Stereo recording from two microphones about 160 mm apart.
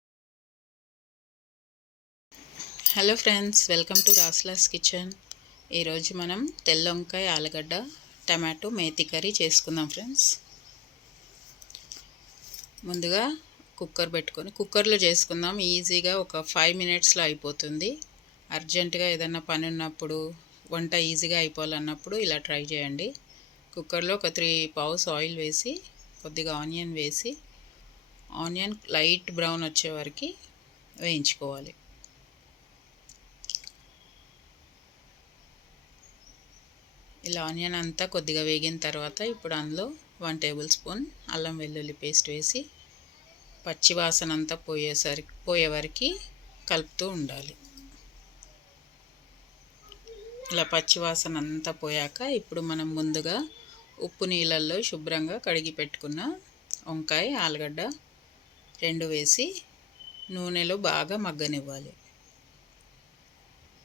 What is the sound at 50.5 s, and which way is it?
Speech, 15° left (ahead or behind).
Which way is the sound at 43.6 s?
15° left (ahead or behind).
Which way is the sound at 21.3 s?
15° left (ahead or behind).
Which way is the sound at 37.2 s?
10° left (ahead or behind).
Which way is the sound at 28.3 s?
15° left (ahead or behind).